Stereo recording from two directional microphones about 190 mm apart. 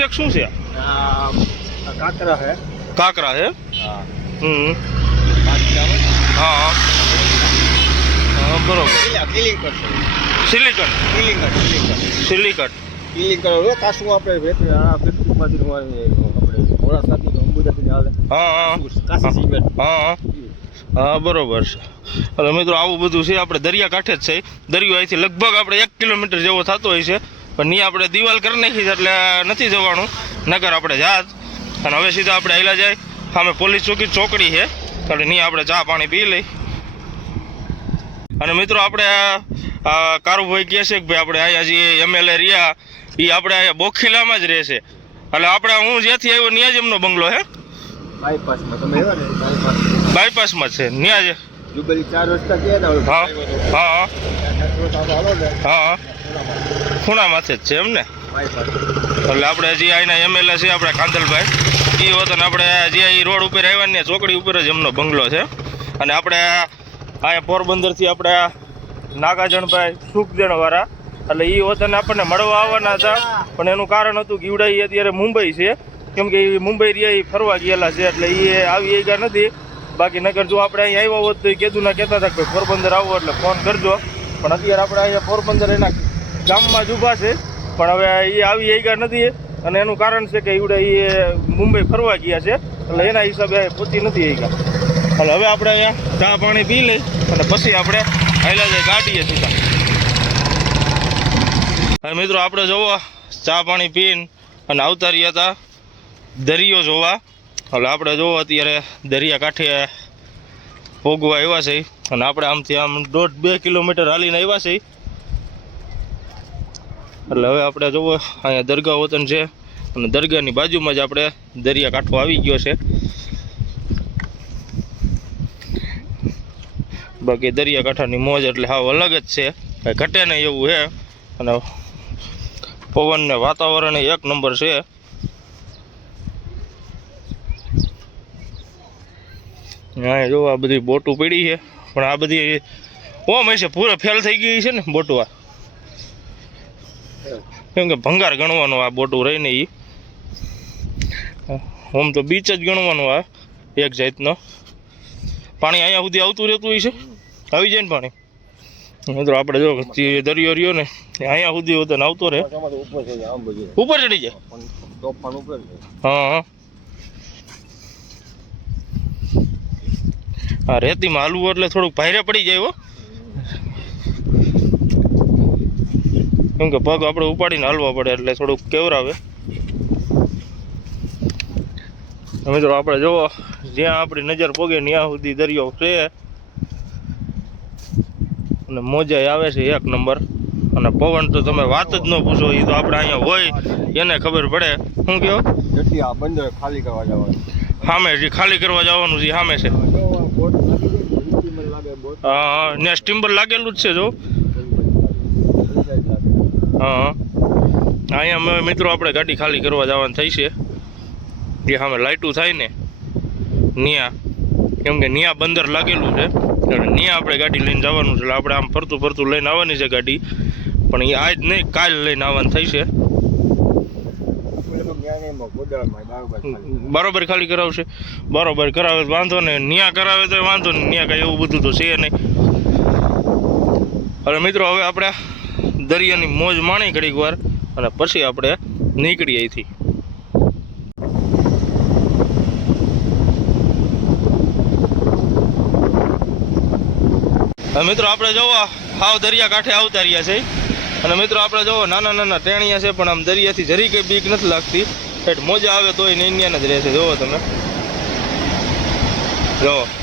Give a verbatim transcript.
એક શું છે? કાકરા છે. કાકરા છે? હા. હમ. હા હા બરોબર. સિલિકટ સિલિકટ સિલિકટ સિલિકટ સિલિકટ હવે કાશું આપણે વેચે આ ફેક્ટરી માંથી આપણે ઘોડા સાથે અંબુજાથી હાલે. હા હા કાસી સિમેન્ટ. હા હા બરોબર છે. એટલે મિત્રો આવું બધું છે. આપણે દરિયા કાંઠે જ છે. દરિયો અહીંથી લગભગ આપણે એક કિલોમીટર જેવો થતો હોય છે, પણ નહીં આપણે દિવાલ કરી નાખી છે એટલે નથી જવાનું, નગર આપણે જાત. અને હવે સીધા આપણે હાલ્યા જાય. સામે પોલીસ ચોકી ચોકડી છે, એટલે નહીં આપણે ચા પાણી પી લઈ. અને મિત્રો આપણે કારુભાઈ કહે છે કે ભાઈ આપણે અહીંયા જે એમએલએ રહ્યા એ આપણે અહીંયા બોખીલામાં જ રહેશે. એટલે આપણે હું જ્યાંથી આવ્યો ત્યાં જ એમનો બંગલો હે બાયપાસમાં. તમે આવ્યા ને બાયપાસમાં જ છે ત્યાં જ. જુબલી ચાર રસ્તા ગયા હતા. હા હા હા ખૂણામાંથી જ છે એમ ને. એટલે આપણે જે અહીંના એમએલએ છે આપણે કાંદલભાઈ એ વતન આપણે જે એ રોડ ઉપર આવ્યા ને ચોકડી ઉપર જ એમનો બંગલો છે. અને આપણે અહીંયા પોરબંદરથી આપણે નાગાજણભાઈ સુખજણવાળા એટલે એ વતન આપણને મળવા આવવાના હતા, પણ એનું કારણ હતું કે ઈવડા એ અત્યારે મુંબઈ છે, કેમ કે એ મુંબઈ રહ્યા એ ફરવા ગયેલા છે એટલે એ આવી ગયા નથી. બાકી નગર જો આપણે અહીં આવ્યા હોત તો એ કીધું ના કહેતા હતા કે પોરબંદર આવો એટલે ફોન કરજો, પણ અત્યારે આપણે અહીંયા પોરબંદર એના ગામમાં જ ઊભા છે, પણ હવે એ આવી ગયા નથી. અને એનું કારણ છે કે ઈવડા એ મુંબઈ ફરવા ગયા છે એટલે એના હિસાબે પહોંચી નથી ગયા. એટલે હવે આપણે અહીંયા ચા પાણી પી લઈ અને પછી આપણે હાલ્યા જાય ગાડીએ સીધા. હવે મિત્રો આપણે જોવો ચા પાણી પીને અને આવતા રહ્યા હતા દરિયો જોવા. એટલે આપણે જોવો અત્યારે દરિયા કાંઠે પોગવા આવ્યા છે અને આપણે આમથી આમ દોઢ બે કિલોમીટર હાલીને આવ્યા છે. એટલે હવે આપણે જોવો અહીંયા દરગાહ વતન છે અને દરગાહની બાજુમાં જ આપણે દરિયા કાંઠો આવી ગયો છે. બાકી દરિયા કાંઠાની મોજ એટલે હાવ અલગ જ છે, કંઈ ઘટે નહીં એવું છે. અને પવન ને વાતાવરણ એક નંબર છે. હા જો આ બધી બોટું પડી છે, પણ આ બધી ઓમ હશે પૂરો ફેલ થઈ ગઈ છે ને બોટું આ, કેમ કે ભંગાર ગણવાનું આ બોટું રહીને એ ઓમ તો બીચ જ ગણવાનું આ એક જાતનો. પાણી અહીંયા સુધી આવતું રહેતું હોય છે, આવી જાય ને પાણી. મિત્રો આપણે જો દરિયો રહ્યો ને અહીંયા સુધી હોતો ને આવતો રહે, ઉપર ચડી જાય. હા હા હા રેતીમાં હાલવું એટલે થોડુંક ભારે પડી જાય હો, કેમ કે પગ આપણે ઉપાડીને હાલવા પડે એટલે થોડુંક કેવરાવે. મિત્રો આપણે જોવો જ્યાં આપણી નજર પોગે ત્યાં સુધી દરિયો છે અને મોજા આવે છે એક નંબર. અને પવન તો તમે વાત જ ન પૂછો, એ તો આપણે અહીંયા હોય એને ખબર પડે. શું કહો બંદર ખાલી કરવા જવાનું સામે જે ખાલી કરવા જવાનું છે સામે છે. હા ત્યાં સ્ટીમ્બર લાગેલું જ છે જો. હા અહીંયા મિત્રો આપણે ગાડી ખાલી કરવા જવાનું થઈ છે જે સામે લાઇટું થાય ને ન્યા, કેમ કે ન્યા બંદર લાગેલું છે એટલે ન્યા આપણે ગાડી લઈને જવાનું છે. એટલે આપણે આમ ફરતું ફરતું લઈને આવવાની છે ગાડી, પણ એ આજ નહીં કાલ લઈને આવવાનું થઈ છે. બરોબર ખાલી કરાવશે, બરોબર કરાવે તો વાંધો ને, ન્યા કરાવે તો વાંધો ને, ન્યા કાંઈ એવું બધું તો છે નહીં. હવે મિત્રો હવે આપણે દરિયાની મોજ માણી ઘડીક વાર અને પછી આપણે નીકળીએ અહીંથી. હવે મિત્રો આપણે જોવો હાવ દરિયા કાંઠે આવતા રહ્યા છે. અને મિત્રો આપણે જોવો નાના નાના ટેણિયા છે, પણ આમ દરિયાથી જરી કંઈ બીક નથી લાગતી. મોજા આવે તોય નૈનિયાને જ રહેશે. જોવો તમે જોવો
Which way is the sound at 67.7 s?
25° right (ahead or behind).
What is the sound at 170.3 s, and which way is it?
Speech, centre (ahead or behind).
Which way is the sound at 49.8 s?
5° right (ahead or behind).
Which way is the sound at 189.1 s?
10° right (ahead or behind).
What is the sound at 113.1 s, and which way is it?
Speech, 30° right (ahead or behind).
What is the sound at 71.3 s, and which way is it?
Speech, 10° left (ahead or behind).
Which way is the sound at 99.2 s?
50° left (ahead or behind).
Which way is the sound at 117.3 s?
20° right (ahead or behind).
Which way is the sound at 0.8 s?
65° left (ahead or behind).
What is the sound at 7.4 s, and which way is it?
Vehicle, 60° left (ahead or behind).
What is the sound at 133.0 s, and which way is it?
Speech, 10° left (ahead or behind).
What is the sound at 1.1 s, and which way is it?
Speech, 40° left (ahead or behind).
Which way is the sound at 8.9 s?
60° left (ahead or behind).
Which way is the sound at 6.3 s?
5° right (ahead or behind).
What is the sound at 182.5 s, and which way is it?
Speech, 10° right (ahead or behind).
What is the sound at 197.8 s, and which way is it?
Speech, centre (ahead or behind).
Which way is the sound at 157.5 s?
15° right (ahead or behind).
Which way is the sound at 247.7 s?
10° right (ahead or behind).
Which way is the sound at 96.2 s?
65° left (ahead or behind).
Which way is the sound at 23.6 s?
10° right (ahead or behind).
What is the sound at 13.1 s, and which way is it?
Speech, 45° left (ahead or behind).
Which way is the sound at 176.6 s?
10° left (ahead or behind).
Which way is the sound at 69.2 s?
5° left (ahead or behind).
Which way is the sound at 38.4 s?
Centre (ahead or behind).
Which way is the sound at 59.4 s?
5° right (ahead or behind).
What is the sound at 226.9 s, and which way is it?
Speech, 5° right (ahead or behind).